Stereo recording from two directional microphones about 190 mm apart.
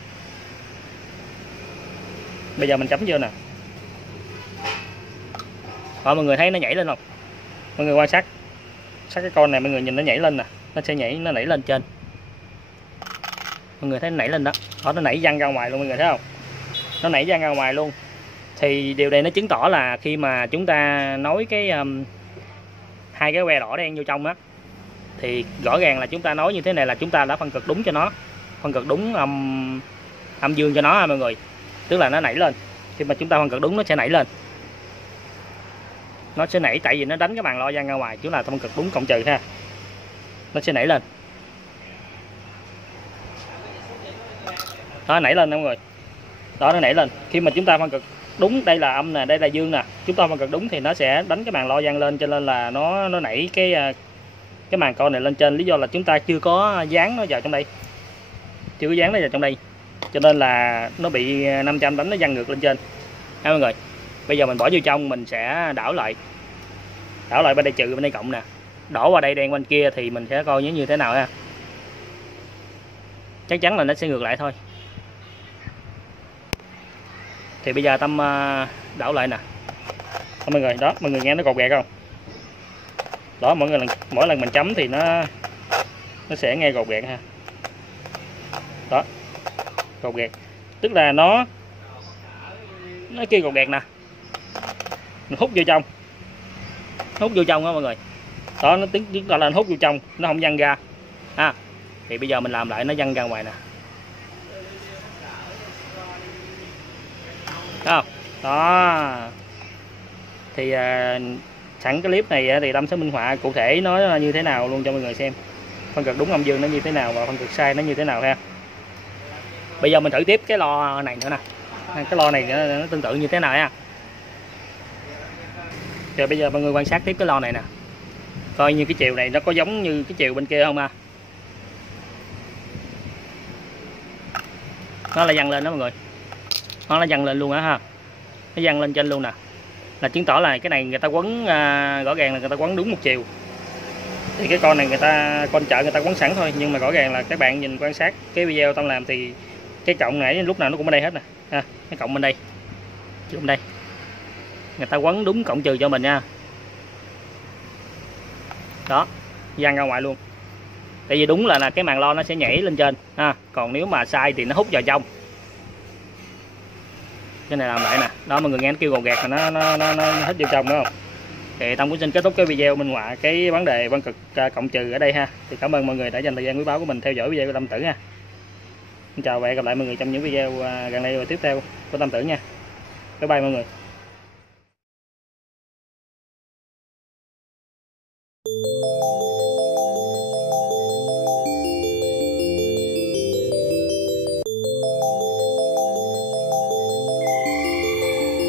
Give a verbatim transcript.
Bây giờ mình chấm vô nè. Đó, mọi người thấy nó nhảy lên không? Mọi người quan sát sát cái con này, mọi người nhìn nó nhảy lên nè, nó sẽ nhảy, nó nảy lên trên. Mọi người thấy nó nảy lên đó. Đó, nó nảy văng ra ngoài luôn, mọi người thấy không? Nó nảy văng ra ngoài luôn. Thì điều này nó chứng tỏ là khi mà chúng ta nối cái um, hai cái que đỏ đen vô trong á, thì rõ ràng là chúng ta nối như thế này là chúng ta đã phân cực đúng cho nó, phân cực đúng um, âm dương cho nó mọi người. Tức là nó nảy lên, khi mà chúng ta phân cực đúng nó sẽ nảy lên, nó sẽ nảy, tại vì nó đánh cái bàn lo văng ra ngoài, chứ là phân cực đúng cộng trừ ha, nó sẽ nảy lên. Đó, nảy lên mọi người. Đó, nó nảy lên. Khi mà chúng ta phân cực đúng, đây là âm nè, đây là dương nè, chúng ta phân cực đúng thì nó sẽ đánh cái bàn lo văng lên, cho nên là nó nó nảy cái cái màn con này lên trên. Lý do là chúng ta chưa có dán nó vào trong đây, chưa có dán nó vào trong đây, cho nên là nó bị năm trăm đánh, nó văng ngược lên trên ha mọi người. Bây giờ mình bỏ vô trong, mình sẽ đảo lại, đảo lại bên đây trừ bên đây cộng nè, đổ qua đây đen bên kia thì mình sẽ coi như thế nào ha. Chắc chắn là nó sẽ ngược lại thôi. Thì bây giờ Tâm đảo lại nè. Đó, mọi người, đó mọi người nghe nó cột gẹt không? Đó, mỗi lần mỗi lần mình chấm thì nó nó sẽ nghe cột gẹt ha. Đó, cột gẹt, tức là nó nó kêu cột gẹt nè, mình hút vô trong, hút vô trong đó mọi người. Đó, nó tiếng chúng ta là hút vô trong, nó không văng ra ha. Thì bây giờ mình làm lại nó văng ra ngoài nè. Đó, đó. Thì uh, sẵn cái clip này thì Tâm sẽ minh họa cụ thể nó như thế nào luôn cho mọi người xem. Phân cực đúng âm dương nó như thế nào và phân cực sai nó như thế nào ha. Bây giờ mình thử tiếp cái lo này nữa nè. Cái lo này nó, nó tương tự như thế nào ha. Rồi bây giờ mọi người quan sát tiếp cái lo này nè. Coi như cái chiều này nó có giống như cái chiều bên kia không ha. Nó là văng lên đó mọi người. Nó là văng lên luôn á ha. Nó văng lên trên luôn nè. Là chứng tỏ là cái này người ta quấn à, rõ ràng là người ta quấn đúng một chiều. Thì cái con này người ta con chợ người ta quấn sẵn thôi, nhưng mà rõ ràng là các bạn nhìn quan sát cái video Tâm làm thì cái cộng này lúc nào nó cũng ở đây hết nè ha. Cái cộng bên đây, bên đây người ta quấn đúng cộng trừ cho mình nha. Đó, văng ra ngoài luôn. Tại vì đúng là, là cái màn lo nó sẽ nhảy lên trên ha, còn nếu mà sai thì nó hút vào trong. Cái này làm lại nè. Đó, mọi người nghe nó kêu gột gạt mà nó nó nó, nó hít vô trong đúng không? Thì Tâm cũng xin kết thúc cái video minh họa cái vấn đề phân cực cộng trừ ở đây ha. Thì cảm ơn mọi người đã dành thời gian quý báu của mình theo dõi video của Tâm Tử ha. Xin chào và hẹn gặp lại mọi người trong những video gần đây và tiếp theo của Tâm Tử nha. Bye bye mọi người.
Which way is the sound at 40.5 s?
5° left (ahead or behind).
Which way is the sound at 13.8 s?
5° left (ahead or behind).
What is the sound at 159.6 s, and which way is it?
Speech, 5° right (ahead or behind).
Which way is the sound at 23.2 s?
Centre (ahead or behind).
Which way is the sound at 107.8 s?
Centre (ahead or behind).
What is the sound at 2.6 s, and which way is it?
Speech, centre (ahead or behind).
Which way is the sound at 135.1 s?
5° right (ahead or behind).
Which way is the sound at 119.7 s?
5° right (ahead or behind).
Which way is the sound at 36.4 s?
5° left (ahead or behind).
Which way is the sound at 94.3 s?
15° right (ahead or behind).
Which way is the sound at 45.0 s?
Centre (ahead or behind).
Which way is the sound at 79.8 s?
15° right (ahead or behind).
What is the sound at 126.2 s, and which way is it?
Speech, centre (ahead or behind).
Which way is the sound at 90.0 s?
Centre (ahead or behind).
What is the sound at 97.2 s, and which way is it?
A man's voice, centre (ahead or behind).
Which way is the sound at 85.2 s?
15° right (ahead or behind).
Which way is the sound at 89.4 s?
15° right (ahead or behind).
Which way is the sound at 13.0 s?
15° right (ahead or behind).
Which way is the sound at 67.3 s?
5° left (ahead or behind).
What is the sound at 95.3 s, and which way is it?
A man's voice, centre (ahead or behind).